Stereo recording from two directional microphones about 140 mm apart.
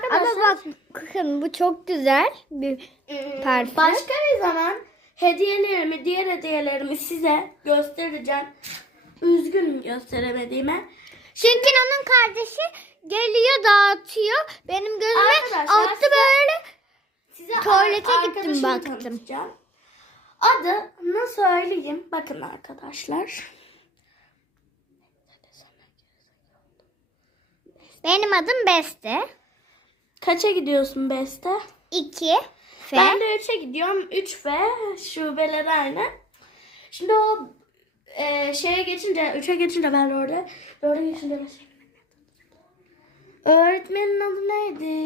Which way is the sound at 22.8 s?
45° left (ahead or behind).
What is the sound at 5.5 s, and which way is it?
Speech, 30° left (ahead or behind).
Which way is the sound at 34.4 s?
40° left (ahead or behind).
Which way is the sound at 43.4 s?
90° left.